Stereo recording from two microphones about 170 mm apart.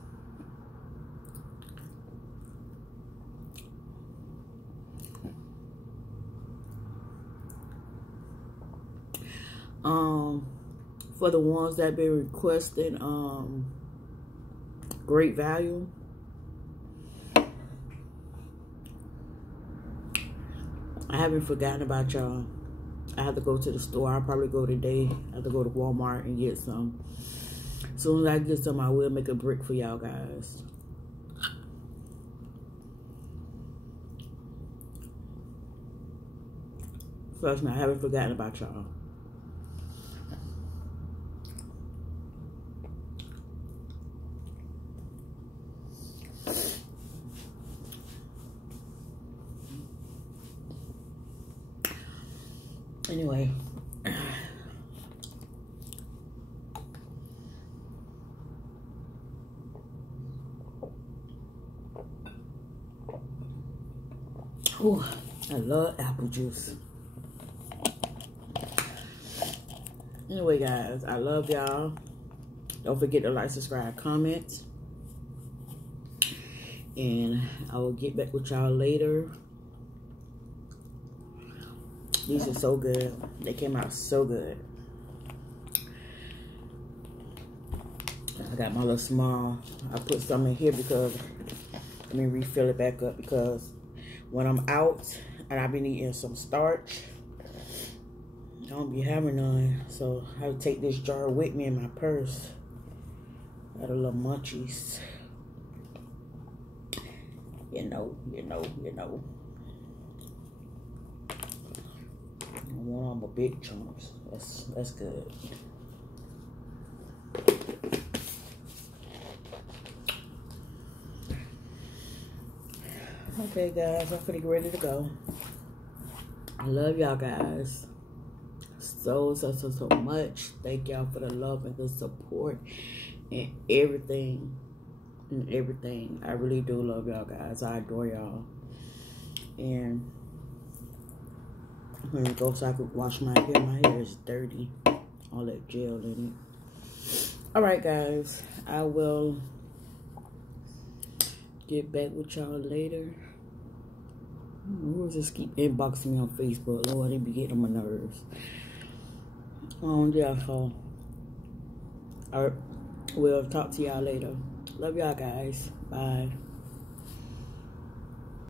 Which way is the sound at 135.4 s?
10° right (ahead or behind).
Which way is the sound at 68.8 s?
20° right (ahead or behind).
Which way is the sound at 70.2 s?
15° right (ahead or behind).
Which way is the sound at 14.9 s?
10° right (ahead or behind).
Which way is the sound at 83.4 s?
10° right (ahead or behind).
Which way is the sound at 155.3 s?
10° right (ahead or behind).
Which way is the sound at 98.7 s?
10° right (ahead or behind).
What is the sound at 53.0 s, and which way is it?
Speech, 10° right (ahead or behind).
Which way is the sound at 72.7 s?
15° right (ahead or behind).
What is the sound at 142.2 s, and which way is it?
Speech, 10° left (ahead or behind).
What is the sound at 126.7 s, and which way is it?
Speech, 10° right (ahead or behind).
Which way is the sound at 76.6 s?
15° right (ahead or behind).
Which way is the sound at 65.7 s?
15° right (ahead or behind).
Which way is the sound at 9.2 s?
10° right (ahead or behind).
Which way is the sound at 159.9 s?
15° right (ahead or behind).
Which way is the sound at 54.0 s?
10° right (ahead or behind).